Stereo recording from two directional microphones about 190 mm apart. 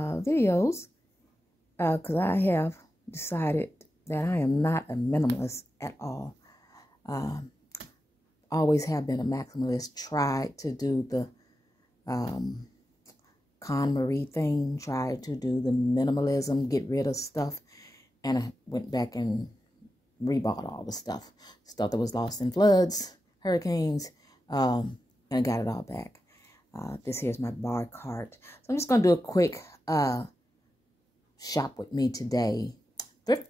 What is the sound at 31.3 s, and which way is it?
Speech, 20° left (ahead or behind).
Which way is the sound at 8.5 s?
20° left (ahead or behind).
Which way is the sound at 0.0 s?
15° left (ahead or behind).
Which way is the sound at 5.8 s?
15° left (ahead or behind).